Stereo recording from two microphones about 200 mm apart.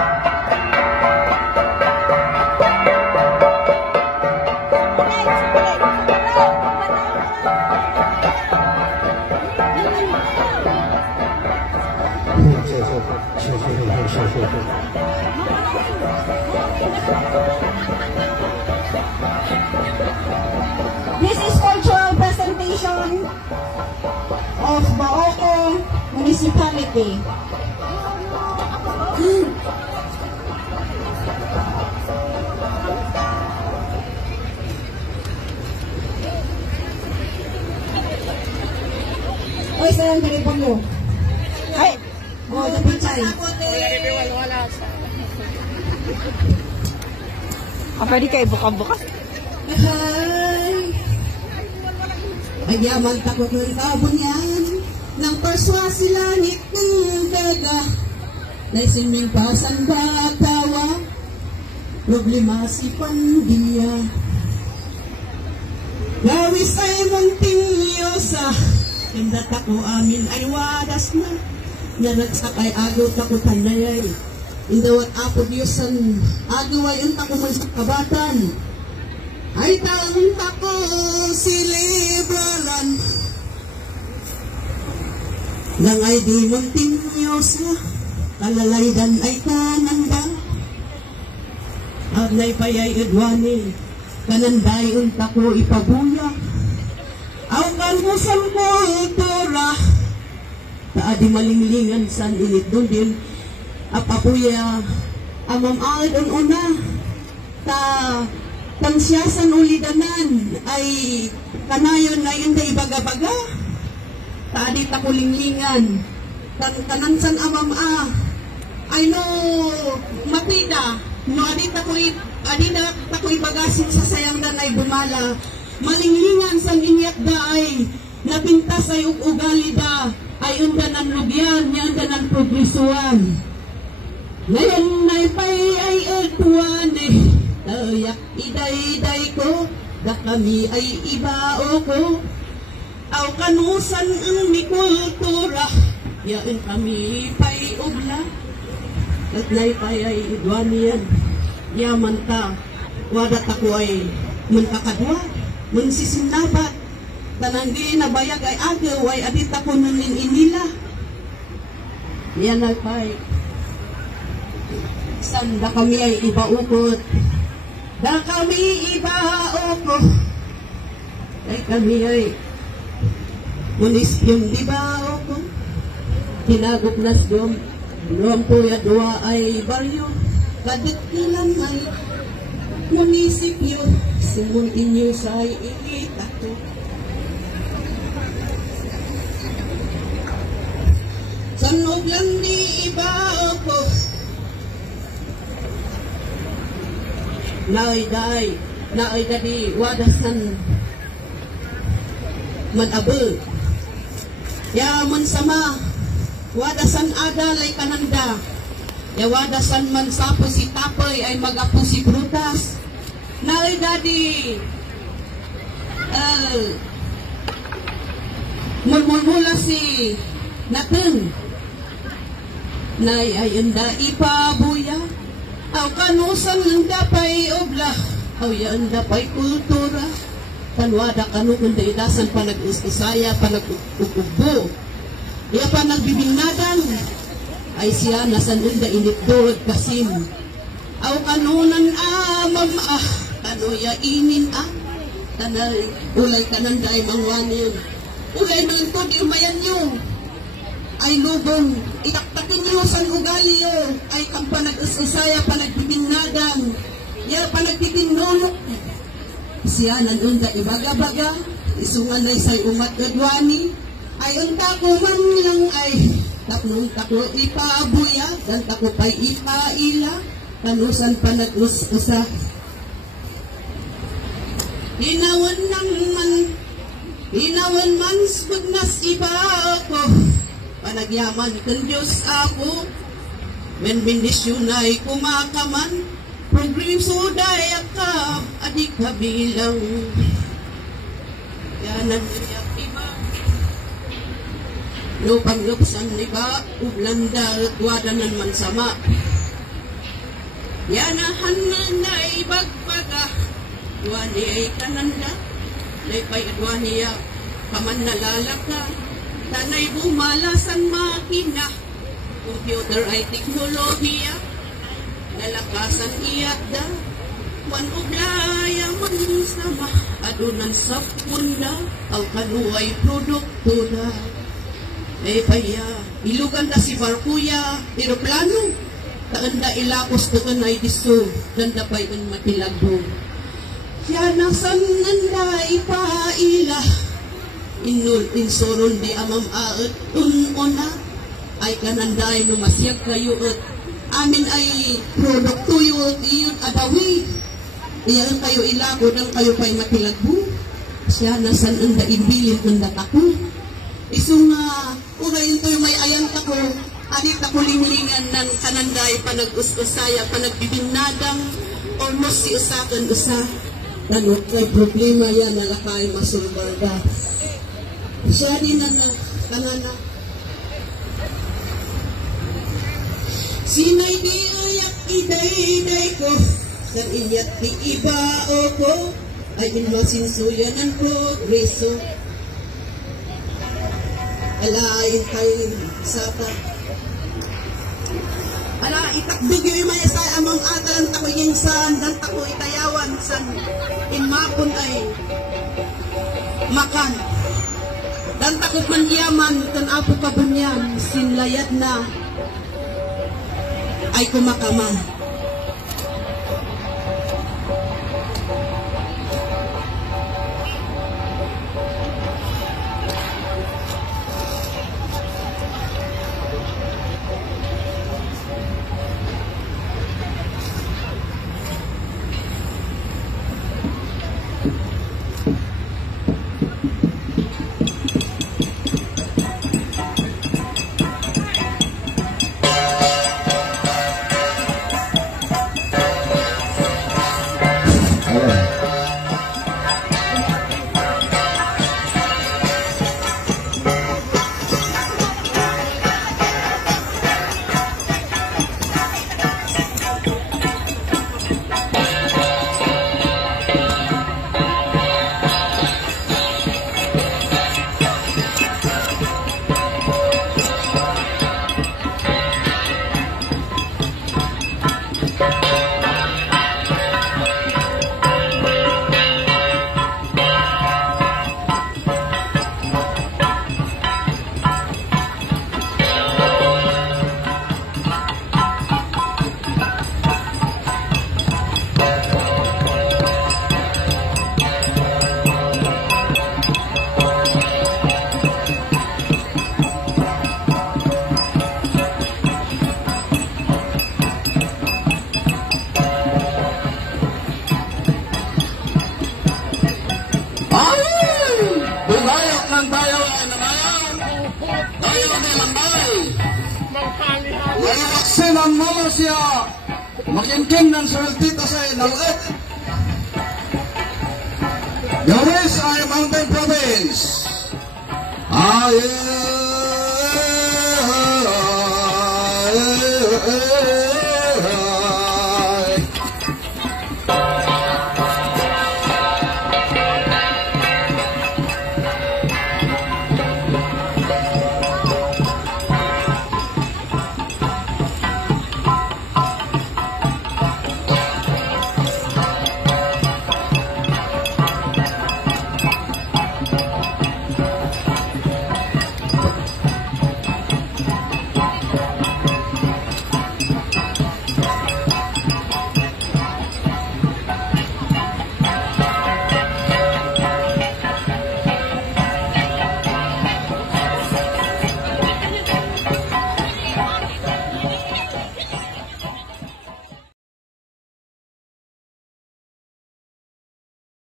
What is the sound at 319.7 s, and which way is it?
Speech, 10° left (ahead or behind).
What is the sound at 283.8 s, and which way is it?
Speech, centre (ahead or behind).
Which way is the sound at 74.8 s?
15° right (ahead or behind).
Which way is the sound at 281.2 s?
10° right (ahead or behind).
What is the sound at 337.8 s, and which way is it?
A woman's voice, centre (ahead or behind).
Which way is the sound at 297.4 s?
10° left (ahead or behind).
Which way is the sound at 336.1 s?
Centre (ahead or behind).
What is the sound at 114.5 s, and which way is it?
Speech, 10° left (ahead or behind).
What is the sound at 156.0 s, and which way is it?
Speech, centre (ahead or behind).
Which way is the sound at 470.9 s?
10° right (ahead or behind).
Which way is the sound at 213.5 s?
10° left (ahead or behind).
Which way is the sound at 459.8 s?
Centre (ahead or behind).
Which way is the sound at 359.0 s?
Centre (ahead or behind).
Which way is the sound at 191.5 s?
30° right (ahead or behind).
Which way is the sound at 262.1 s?
15° right (ahead or behind).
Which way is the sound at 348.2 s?
15° left (ahead or behind).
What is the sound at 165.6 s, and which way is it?
A woman's voice, 10° left (ahead or behind).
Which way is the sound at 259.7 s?
10° right (ahead or behind).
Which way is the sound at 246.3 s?
20° right (ahead or behind).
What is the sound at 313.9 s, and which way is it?
Vehicle, 5° left (ahead or behind).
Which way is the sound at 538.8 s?
15° right (ahead or behind).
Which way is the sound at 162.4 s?
10° left (ahead or behind).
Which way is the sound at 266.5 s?
15° right (ahead or behind).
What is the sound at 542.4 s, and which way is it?
Music, 25° right (ahead or behind).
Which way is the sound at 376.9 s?
35° right (ahead or behind).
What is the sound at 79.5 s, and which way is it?
Music, 25° right (ahead or behind).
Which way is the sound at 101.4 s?
35° left (ahead or behind).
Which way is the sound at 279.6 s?
Centre (ahead or behind).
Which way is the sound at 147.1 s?
10° left (ahead or behind).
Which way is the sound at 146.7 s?
10° left (ahead or behind).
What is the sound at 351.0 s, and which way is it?
A man's voice, 15° left (ahead or behind).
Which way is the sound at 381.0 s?
25° right (ahead or behind).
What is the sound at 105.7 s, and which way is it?
A man's voice, centre (ahead or behind).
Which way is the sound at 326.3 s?
5° left (ahead or behind).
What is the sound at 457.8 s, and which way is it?
Music, centre (ahead or behind).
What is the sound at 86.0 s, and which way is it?
Speech, 5° right (ahead or behind).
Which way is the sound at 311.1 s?
10° left (ahead or behind).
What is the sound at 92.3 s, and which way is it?
Speech, centre (ahead or behind).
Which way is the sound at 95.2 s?
10° left (ahead or behind).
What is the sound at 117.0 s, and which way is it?
Speech, 15° left (ahead or behind).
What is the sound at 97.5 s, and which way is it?
Child singing, centre (ahead or behind).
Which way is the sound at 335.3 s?
Centre (ahead or behind).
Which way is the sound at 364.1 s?
10° right (ahead or behind).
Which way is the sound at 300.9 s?
10° left (ahead or behind).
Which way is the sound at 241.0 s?
Centre (ahead or behind).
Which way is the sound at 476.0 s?
10° right (ahead or behind).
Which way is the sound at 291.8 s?
5° left (ahead or behind).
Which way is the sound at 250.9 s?
15° right (ahead or behind).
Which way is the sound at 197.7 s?
10° right (ahead or behind).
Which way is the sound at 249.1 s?
20° right (ahead or behind).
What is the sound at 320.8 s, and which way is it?
Vehicle, 10° left (ahead or behind).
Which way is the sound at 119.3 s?
40° left (ahead or behind).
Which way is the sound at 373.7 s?
25° right (ahead or behind).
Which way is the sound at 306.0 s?
10° left (ahead or behind).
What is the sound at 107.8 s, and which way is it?
A man's voice, centre (ahead or behind).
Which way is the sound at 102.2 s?
Centre (ahead or behind).